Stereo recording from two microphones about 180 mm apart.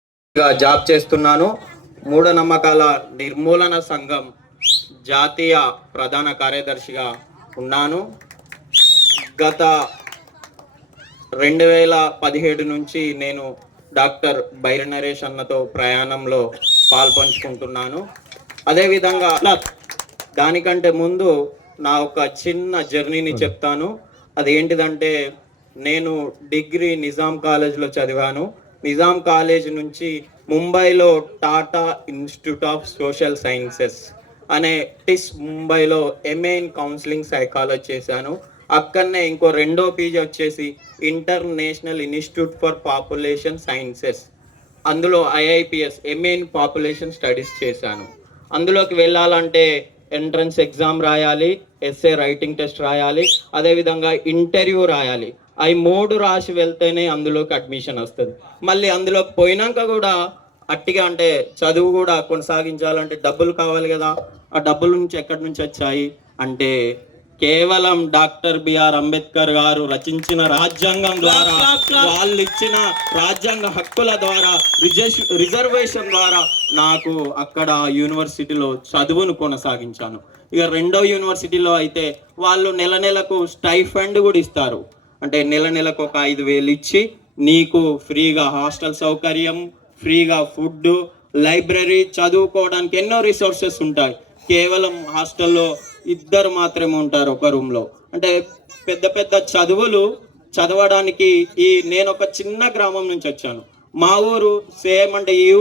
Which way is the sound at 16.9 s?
65° left (ahead or behind).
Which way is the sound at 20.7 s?
40° left (ahead or behind).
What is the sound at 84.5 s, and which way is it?
A man's voice, 35° left (ahead or behind).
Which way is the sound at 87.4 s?
35° left (ahead or behind).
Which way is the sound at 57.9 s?
35° left (ahead or behind).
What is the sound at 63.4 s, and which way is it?
Speech, 35° left (ahead or behind).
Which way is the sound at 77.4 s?
25° left (ahead or behind).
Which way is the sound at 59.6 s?
35° left (ahead or behind).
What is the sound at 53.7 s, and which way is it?
Speech, 35° left (ahead or behind).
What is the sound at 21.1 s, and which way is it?
Speech, 40° left (ahead or behind).